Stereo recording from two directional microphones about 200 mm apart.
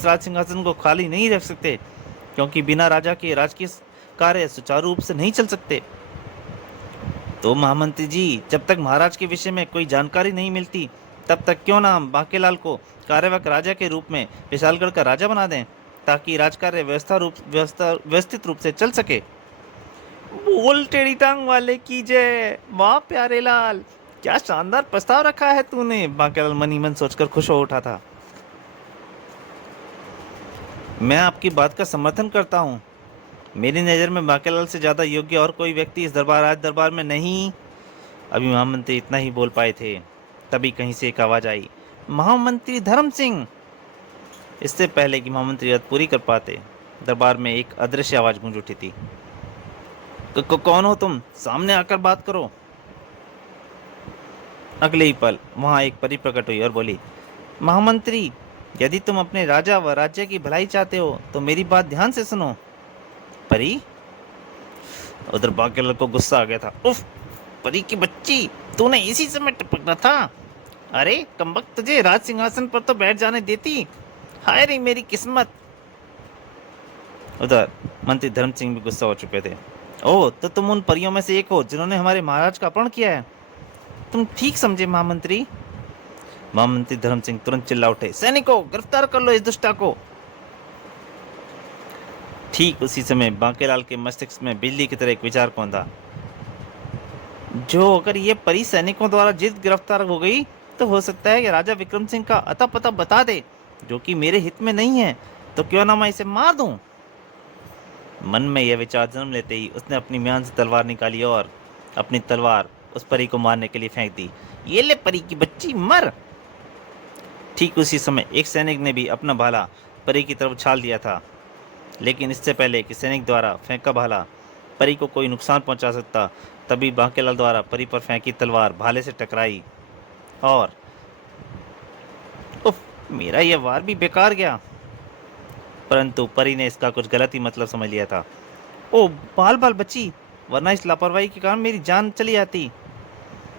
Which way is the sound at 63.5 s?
60° right (ahead or behind).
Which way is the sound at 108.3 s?
60° right (ahead or behind).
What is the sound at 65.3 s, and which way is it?
A woman's voice, 55° right (ahead or behind).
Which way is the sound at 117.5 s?
55° right (ahead or behind).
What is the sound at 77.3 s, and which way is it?
Speech, 55° right (ahead or behind).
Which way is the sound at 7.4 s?
55° right (ahead or behind).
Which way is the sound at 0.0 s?
55° right (ahead or behind).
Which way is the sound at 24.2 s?
55° right (ahead or behind).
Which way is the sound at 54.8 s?
55° right (ahead or behind).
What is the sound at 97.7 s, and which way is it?
Speech, 60° right (ahead or behind).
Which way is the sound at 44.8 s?
55° right (ahead or behind).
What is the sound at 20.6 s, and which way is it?
A man's voice, 60° right (ahead or behind).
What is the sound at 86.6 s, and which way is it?
Speech, 55° right (ahead or behind).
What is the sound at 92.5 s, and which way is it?
Speech, 55° right (ahead or behind).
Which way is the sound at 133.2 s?
60° right (ahead or behind).